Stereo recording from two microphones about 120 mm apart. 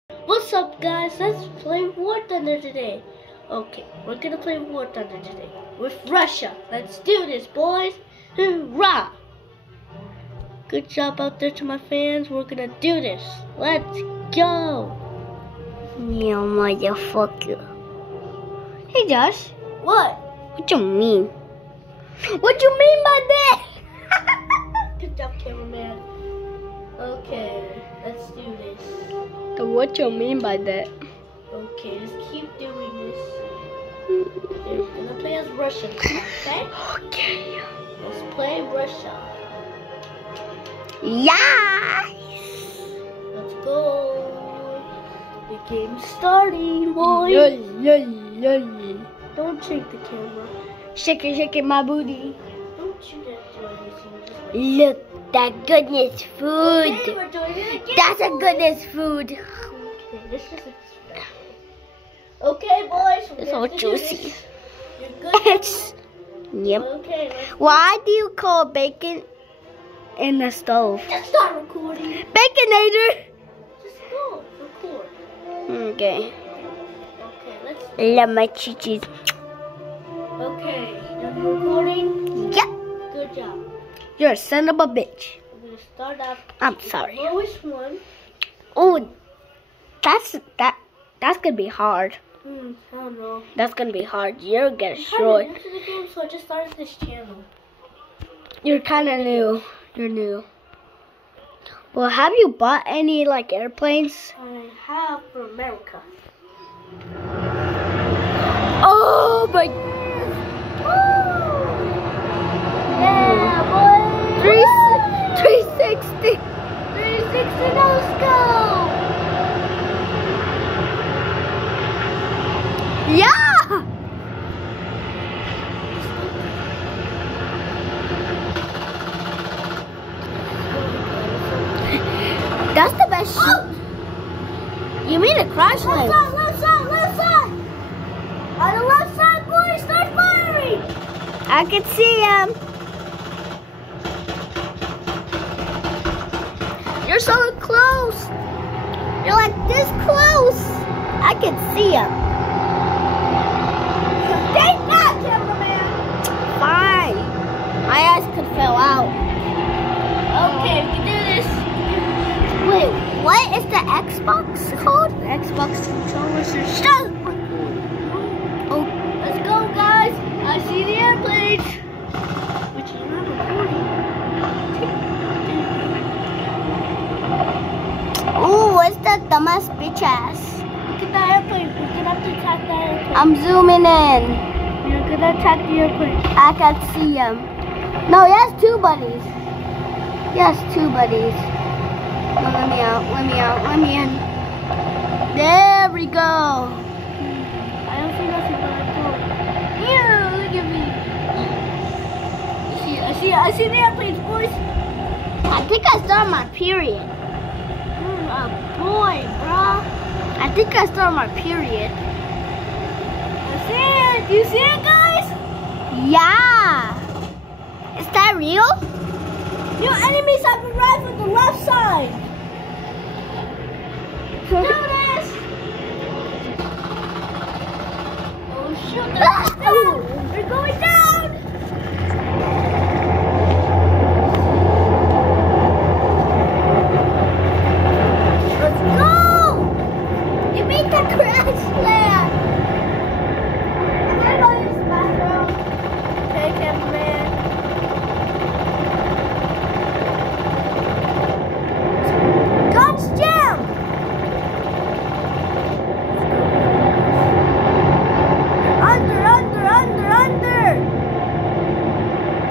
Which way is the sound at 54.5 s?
25° right (ahead or behind).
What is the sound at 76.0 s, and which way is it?
Speech, 30° right (ahead or behind).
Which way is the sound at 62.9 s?
5° left (ahead or behind).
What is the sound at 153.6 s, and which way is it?
Vehicle, centre (ahead or behind).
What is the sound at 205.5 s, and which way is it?
A child's voice, 35° right (ahead or behind).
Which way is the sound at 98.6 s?
30° right (ahead or behind).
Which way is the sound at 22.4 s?
20° left (ahead or behind).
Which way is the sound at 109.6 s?
15° right (ahead or behind).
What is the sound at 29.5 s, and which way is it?
Speech, 30° right (ahead or behind).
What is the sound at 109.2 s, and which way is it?
Groan, 10° right (ahead or behind).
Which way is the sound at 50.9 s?
35° right (ahead or behind).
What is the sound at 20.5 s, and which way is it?
Speech, 5° right (ahead or behind).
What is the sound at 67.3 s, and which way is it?
A child's voice, 20° right (ahead or behind).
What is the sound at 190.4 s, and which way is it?
Speech, 30° right (ahead or behind).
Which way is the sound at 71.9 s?
15° right (ahead or behind).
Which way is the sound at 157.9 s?
35° right (ahead or behind).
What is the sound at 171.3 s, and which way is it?
Music, 20° left (ahead or behind).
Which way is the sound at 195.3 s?
35° right (ahead or behind).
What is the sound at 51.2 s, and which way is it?
A child's voice, 15° right (ahead or behind).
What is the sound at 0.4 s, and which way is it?
A woman's voice, 10° left (ahead or behind).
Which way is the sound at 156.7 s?
5° right (ahead or behind).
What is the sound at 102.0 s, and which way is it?
A woman's voice, 15° right (ahead or behind).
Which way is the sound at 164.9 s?
25° right (ahead or behind).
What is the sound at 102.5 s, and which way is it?
A woman's voice, 5° left (ahead or behind).